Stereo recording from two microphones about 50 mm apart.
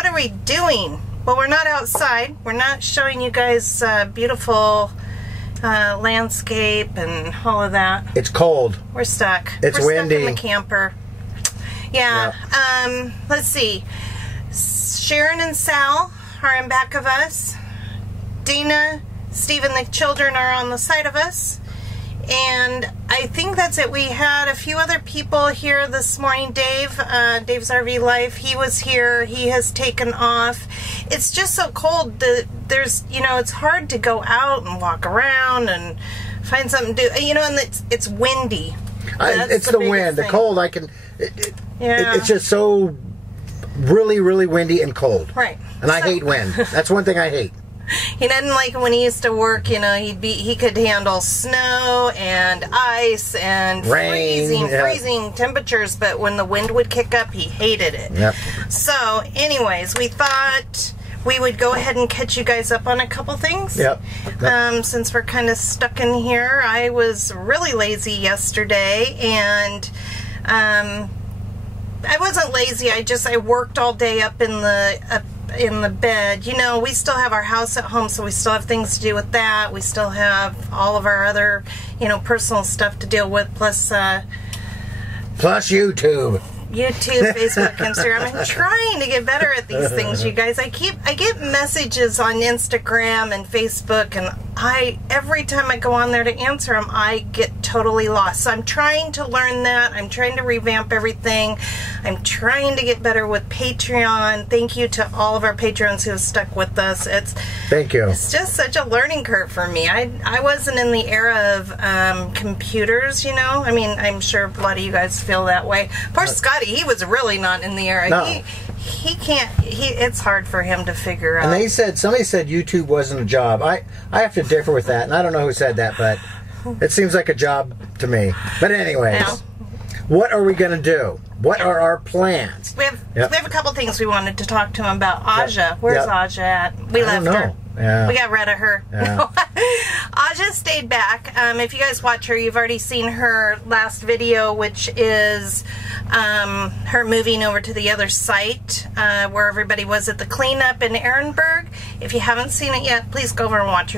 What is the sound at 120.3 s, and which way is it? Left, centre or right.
Speech, centre.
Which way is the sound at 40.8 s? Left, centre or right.
Right.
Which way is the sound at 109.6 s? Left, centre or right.
Right.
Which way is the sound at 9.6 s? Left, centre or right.
Centre.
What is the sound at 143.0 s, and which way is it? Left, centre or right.
Speech, centre.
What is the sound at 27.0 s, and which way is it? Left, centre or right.
Speech, right.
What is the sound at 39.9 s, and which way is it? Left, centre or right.
A woman's voice, centre.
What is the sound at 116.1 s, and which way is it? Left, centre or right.
Speech, centre.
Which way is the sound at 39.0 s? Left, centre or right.
Right.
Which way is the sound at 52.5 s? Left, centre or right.
Centre.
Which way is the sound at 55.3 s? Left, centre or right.
Centre.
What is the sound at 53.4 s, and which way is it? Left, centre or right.
Speech, centre.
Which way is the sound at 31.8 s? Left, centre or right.
Centre.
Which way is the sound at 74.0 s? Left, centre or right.
Centre.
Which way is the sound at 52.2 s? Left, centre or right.
Right.